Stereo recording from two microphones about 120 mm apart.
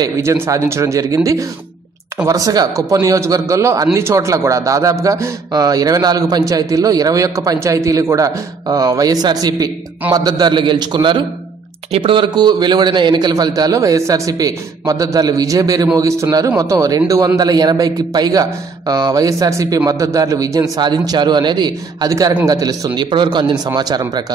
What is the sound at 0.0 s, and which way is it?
A man's voice, 25° right (ahead or behind).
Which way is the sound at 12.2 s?
35° right (ahead or behind).